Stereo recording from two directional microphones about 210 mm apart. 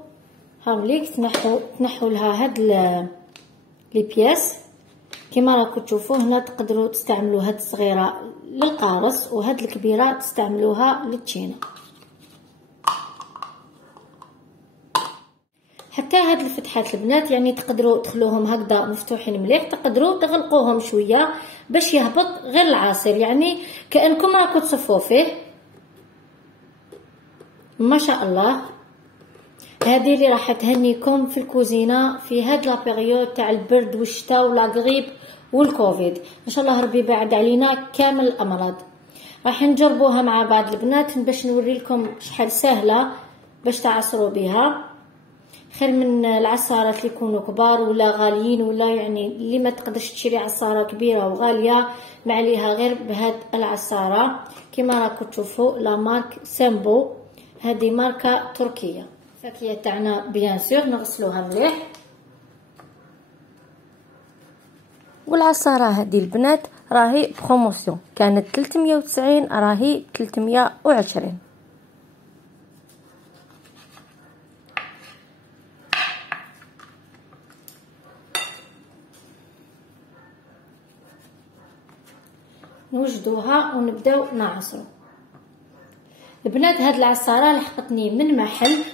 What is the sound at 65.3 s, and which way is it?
A woman's voice, 15° left (ahead or behind).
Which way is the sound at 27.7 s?
30° left (ahead or behind).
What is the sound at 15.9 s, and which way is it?
Speech, 30° left (ahead or behind).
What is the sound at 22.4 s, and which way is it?
Speech, 30° left (ahead or behind).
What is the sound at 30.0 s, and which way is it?
A woman's voice, 30° left (ahead or behind).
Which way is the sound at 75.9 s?
Centre (ahead or behind).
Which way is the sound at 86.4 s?
40° left (ahead or behind).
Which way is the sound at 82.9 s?
50° left (ahead or behind).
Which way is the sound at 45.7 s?
30° left (ahead or behind).